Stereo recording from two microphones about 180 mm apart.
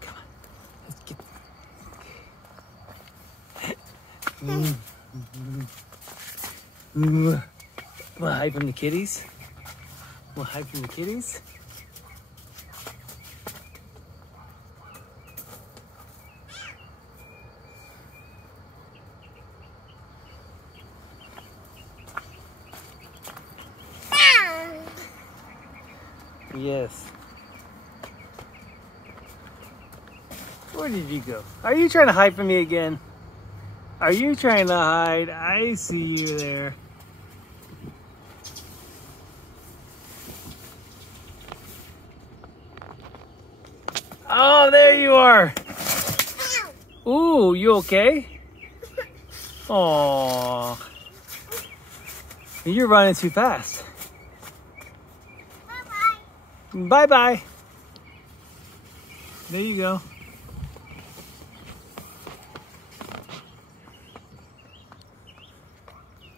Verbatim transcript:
Come on. Let's get... Mm. Mm. Wanna hide from the kitties? Wanna hide from the kitties? Yes. Where did you go? Are you trying to hide from me again? Are you trying to hide? I see you there. Oh, there you are. Ooh, you okay? Aww. You're running too fast. Bye bye. There you go.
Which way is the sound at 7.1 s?
25° left (ahead or behind).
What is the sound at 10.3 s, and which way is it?
Speech, 30° left (ahead or behind).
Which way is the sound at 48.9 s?
15° left (ahead or behind).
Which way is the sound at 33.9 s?
15° left (ahead or behind).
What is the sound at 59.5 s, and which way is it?
Speech, 20° left (ahead or behind).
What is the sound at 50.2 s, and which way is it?
Speech, centre (ahead or behind).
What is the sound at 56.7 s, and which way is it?
Speech, 20° left (ahead or behind).